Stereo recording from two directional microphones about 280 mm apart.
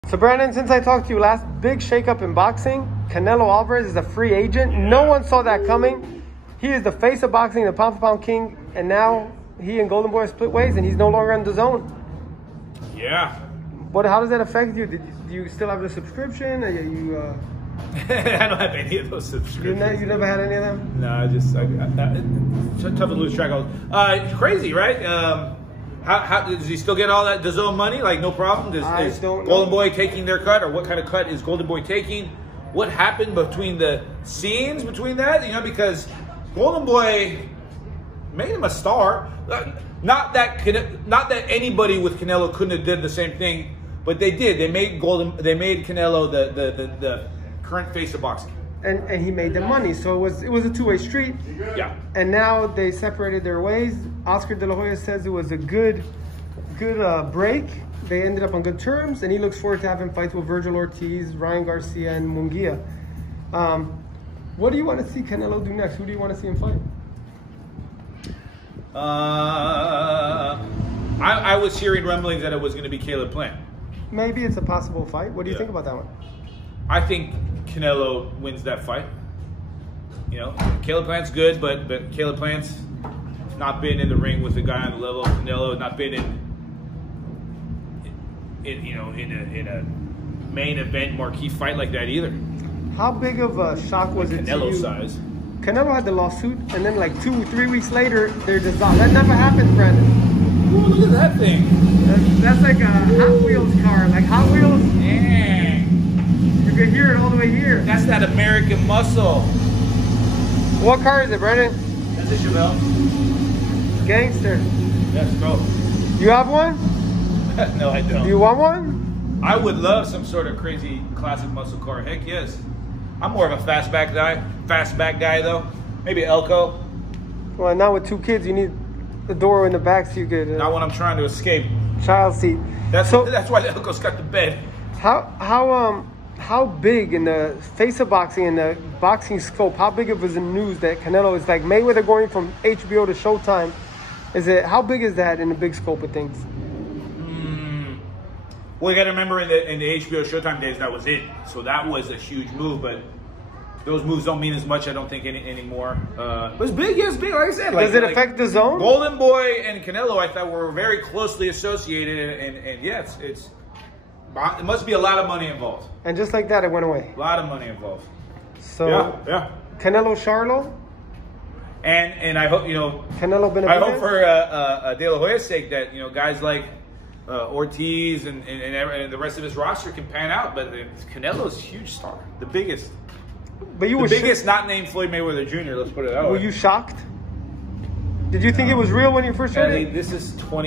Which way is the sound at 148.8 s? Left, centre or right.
Centre.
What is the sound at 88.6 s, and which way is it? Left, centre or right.
A man's voice, centre.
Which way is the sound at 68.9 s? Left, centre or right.
Centre.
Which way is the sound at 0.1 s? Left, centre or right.
Centre.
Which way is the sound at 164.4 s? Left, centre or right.
Centre.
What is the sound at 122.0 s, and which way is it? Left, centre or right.
A man's voice, centre.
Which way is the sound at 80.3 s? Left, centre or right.
Centre.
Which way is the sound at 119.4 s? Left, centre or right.
Centre.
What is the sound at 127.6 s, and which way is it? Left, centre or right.
Speech, centre.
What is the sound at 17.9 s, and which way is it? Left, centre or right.
A man's voice, centre.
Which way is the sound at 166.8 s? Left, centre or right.
Centre.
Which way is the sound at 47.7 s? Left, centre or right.
Centre.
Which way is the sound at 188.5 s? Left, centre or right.
Centre.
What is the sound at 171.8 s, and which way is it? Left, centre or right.
A man's voice, centre.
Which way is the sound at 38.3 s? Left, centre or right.
Centre.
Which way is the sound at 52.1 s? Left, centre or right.
Centre.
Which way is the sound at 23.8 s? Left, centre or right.
Centre.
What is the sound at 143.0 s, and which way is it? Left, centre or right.
A man's voice, centre.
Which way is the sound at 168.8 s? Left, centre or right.
Centre.